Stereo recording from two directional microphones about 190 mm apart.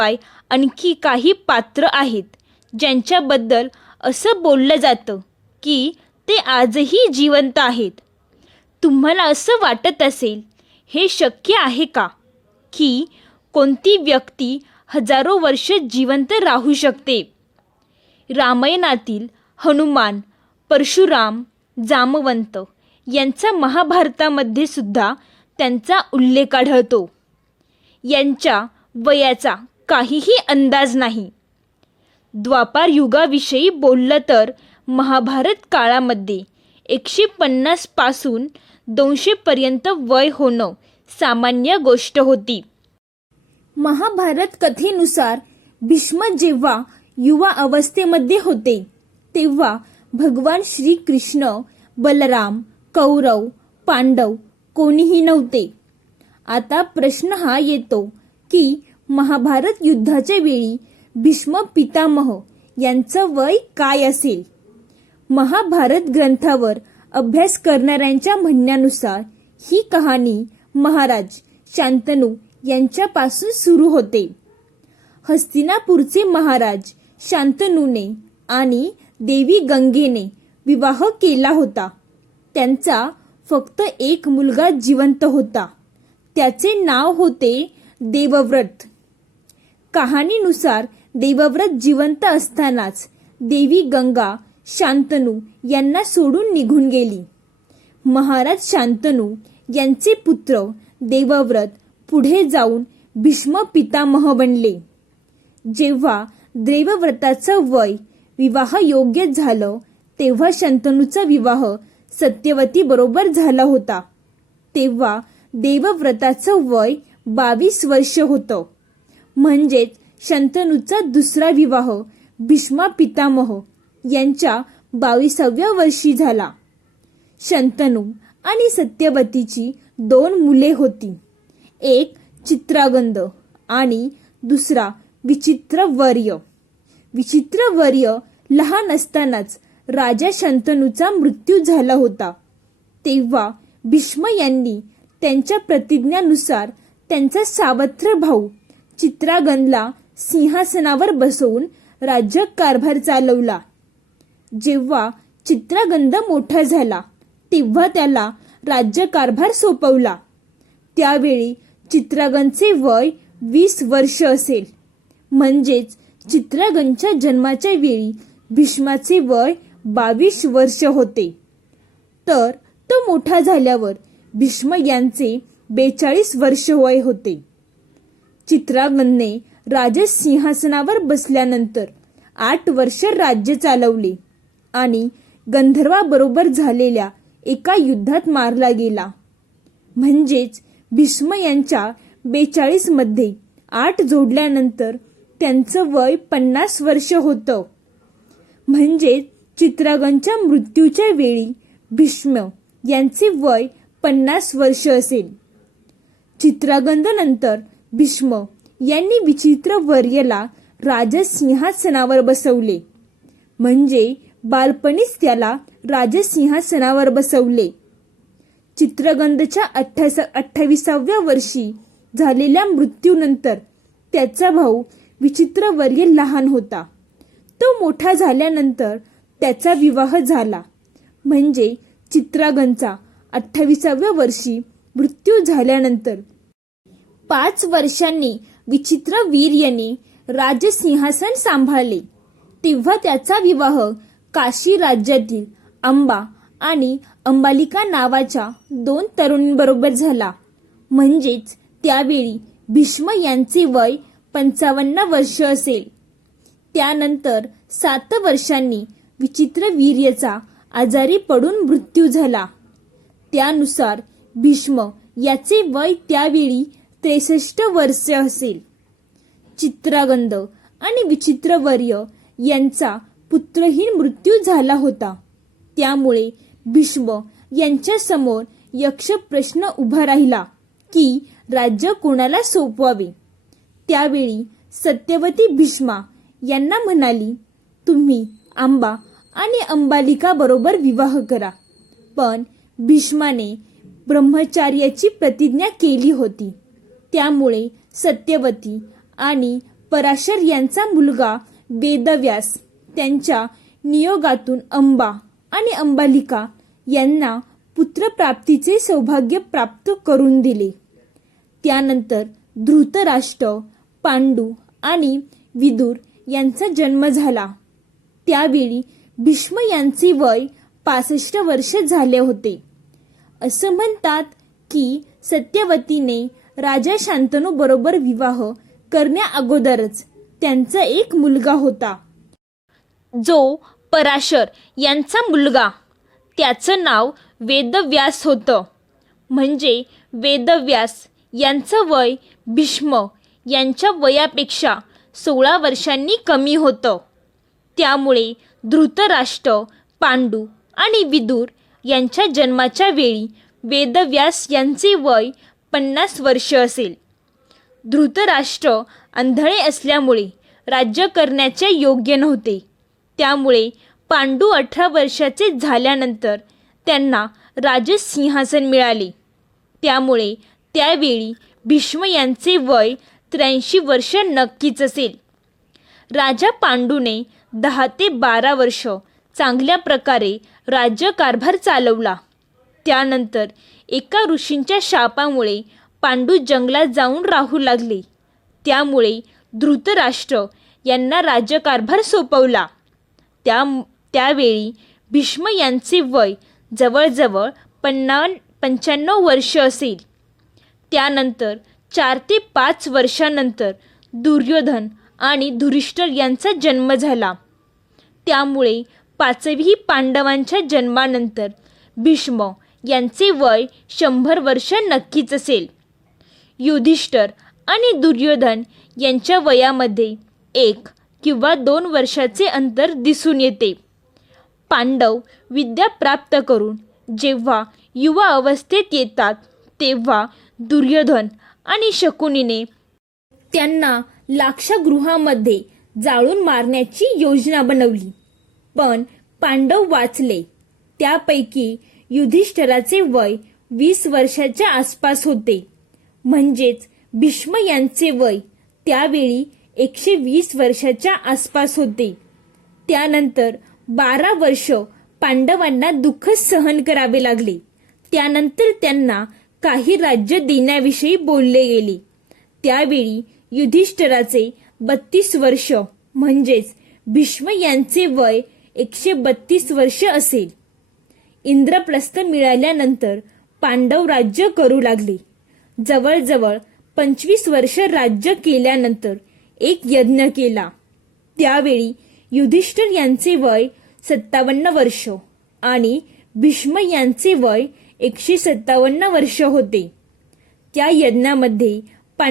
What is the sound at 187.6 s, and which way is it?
A woman's voice, 15° right (ahead or behind).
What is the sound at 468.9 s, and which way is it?
A woman's voice, 50° right (ahead or behind).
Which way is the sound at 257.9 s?
20° right (ahead or behind).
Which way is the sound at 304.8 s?
15° right (ahead or behind).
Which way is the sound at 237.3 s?
15° right (ahead or behind).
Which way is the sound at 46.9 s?
15° right (ahead or behind).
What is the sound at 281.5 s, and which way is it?
A woman's voice, 15° right (ahead or behind).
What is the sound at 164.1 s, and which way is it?
A woman's voice, 15° right (ahead or behind).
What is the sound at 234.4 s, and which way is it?
A woman's voice, 15° right (ahead or behind).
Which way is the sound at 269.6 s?
20° right (ahead or behind).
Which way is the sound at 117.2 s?
15° right (ahead or behind).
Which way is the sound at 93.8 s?
15° right (ahead or behind).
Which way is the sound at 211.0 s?
15° right (ahead or behind).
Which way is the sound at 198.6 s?
15° right (ahead or behind).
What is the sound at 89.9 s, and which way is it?
A woman's voice, 15° right (ahead or behind).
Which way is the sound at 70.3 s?
15° right (ahead or behind).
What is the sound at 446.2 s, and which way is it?
A woman's voice, 45° right (ahead or behind).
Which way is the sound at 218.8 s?
15° right (ahead or behind).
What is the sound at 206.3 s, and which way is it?
A woman's voice, 15° right (ahead or behind).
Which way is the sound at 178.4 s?
15° right (ahead or behind).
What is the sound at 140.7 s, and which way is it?
A woman's voice, 15° right (ahead or behind).